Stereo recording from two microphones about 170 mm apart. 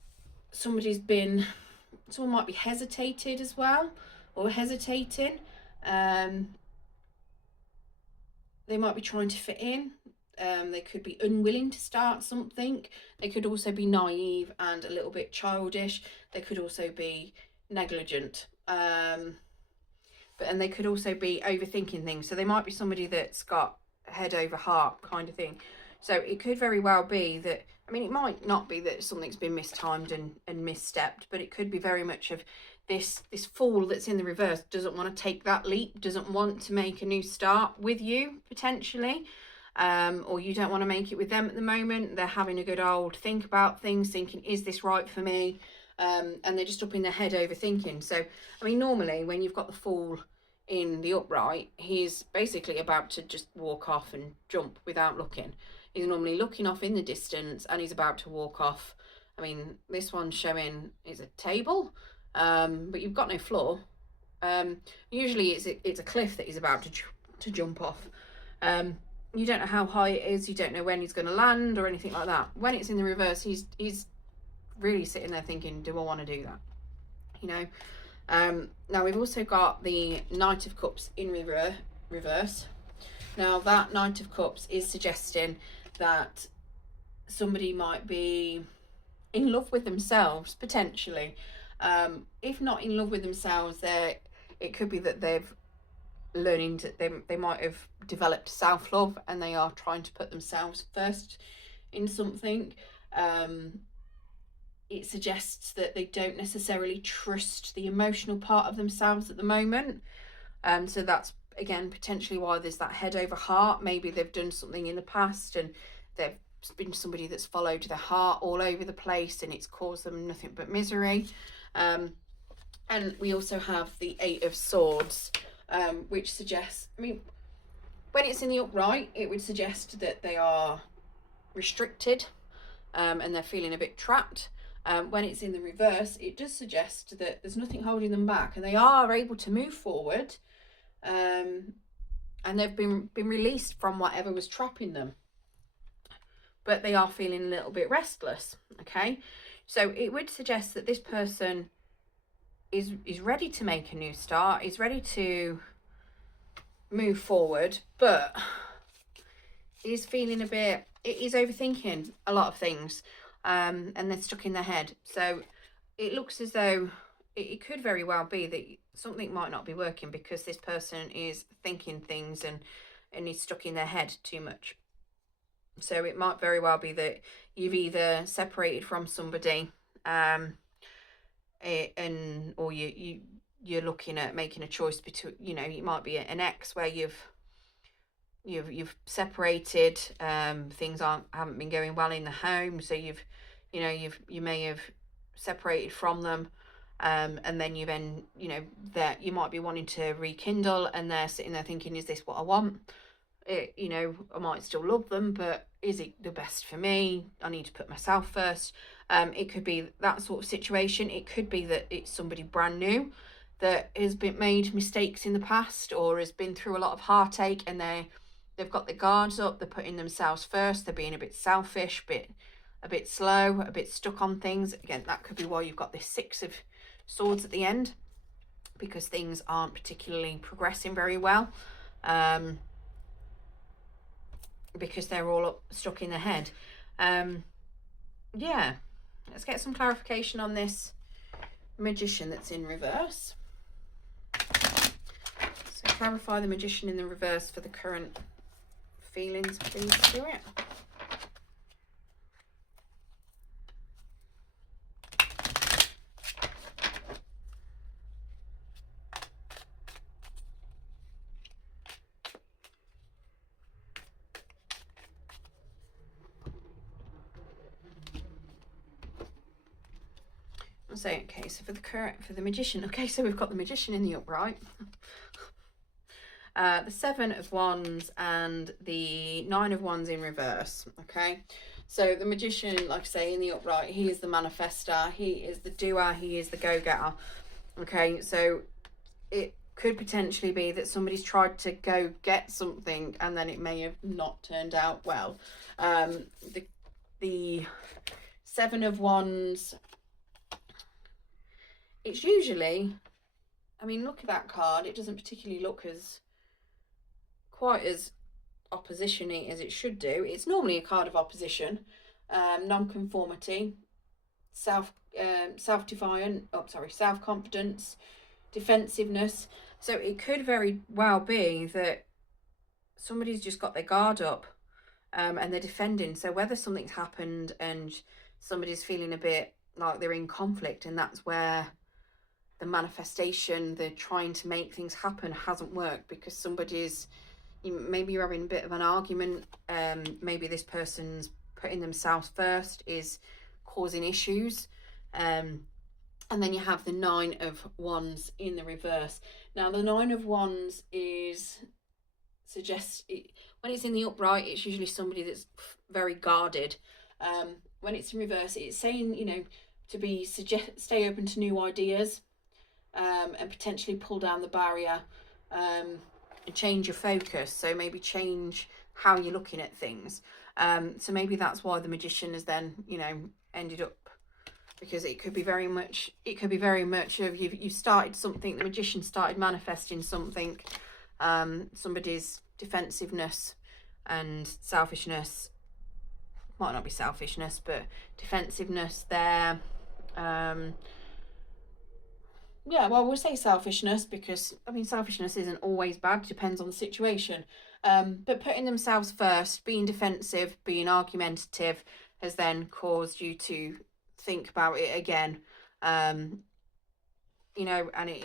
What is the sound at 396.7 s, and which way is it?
A woman's voice, 35° left (ahead or behind).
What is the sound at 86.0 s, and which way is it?
Speech, 35° left (ahead or behind).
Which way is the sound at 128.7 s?
40° left (ahead or behind).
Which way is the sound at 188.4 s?
5° left (ahead or behind).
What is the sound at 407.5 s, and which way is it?
Speech, 15° left (ahead or behind).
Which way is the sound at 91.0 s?
35° left (ahead or behind).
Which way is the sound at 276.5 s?
10° left (ahead or behind).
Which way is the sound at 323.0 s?
15° left (ahead or behind).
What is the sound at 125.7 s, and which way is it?
Speech, 40° left (ahead or behind).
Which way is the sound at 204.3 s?
5° left (ahead or behind).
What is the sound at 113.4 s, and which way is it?
Speech, 25° left (ahead or behind).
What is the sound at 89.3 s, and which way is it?
Speech, 35° left (ahead or behind).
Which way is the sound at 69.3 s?
15° left (ahead or behind).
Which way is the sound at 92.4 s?
45° left (ahead or behind).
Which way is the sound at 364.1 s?
40° left (ahead or behind).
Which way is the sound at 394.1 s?
25° left (ahead or behind).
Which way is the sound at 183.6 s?
5° left (ahead or behind).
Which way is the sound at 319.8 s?
20° left (ahead or behind).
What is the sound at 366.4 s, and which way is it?
Speech, 25° left (ahead or behind).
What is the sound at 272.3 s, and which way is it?
A woman's voice, centre (ahead or behind).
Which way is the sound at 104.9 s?
35° left (ahead or behind).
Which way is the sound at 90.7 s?
25° left (ahead or behind).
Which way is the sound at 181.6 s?
Centre (ahead or behind).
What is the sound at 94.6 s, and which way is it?
A woman's voice, 15° left (ahead or behind).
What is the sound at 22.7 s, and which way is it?
A woman's voice, 10° left (ahead or behind).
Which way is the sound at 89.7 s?
25° left (ahead or behind).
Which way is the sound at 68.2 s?
10° left (ahead or behind).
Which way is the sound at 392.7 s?
35° left (ahead or behind).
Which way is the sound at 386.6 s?
15° left (ahead or behind).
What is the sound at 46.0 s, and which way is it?
Speech, 35° left (ahead or behind).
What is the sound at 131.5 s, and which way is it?
Speech, 35° left (ahead or behind).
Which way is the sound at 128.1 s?
20° left (ahead or behind).